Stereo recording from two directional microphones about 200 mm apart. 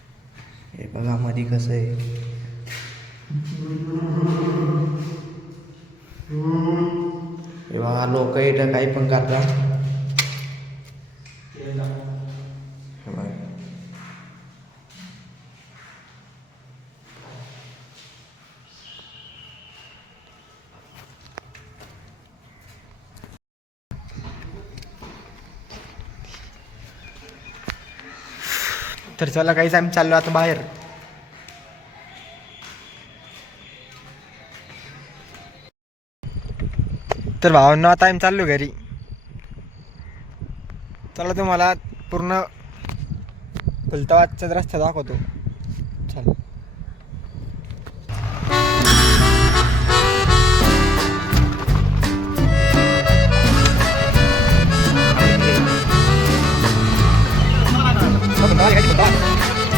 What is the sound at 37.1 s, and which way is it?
Speech, 15° right (ahead or behind).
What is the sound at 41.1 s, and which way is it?
Speech, centre (ahead or behind).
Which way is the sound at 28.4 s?
15° right (ahead or behind).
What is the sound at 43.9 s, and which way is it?
Speech, 30° right (ahead or behind).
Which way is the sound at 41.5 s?
25° right (ahead or behind).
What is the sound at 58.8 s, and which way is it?
Music, centre (ahead or behind).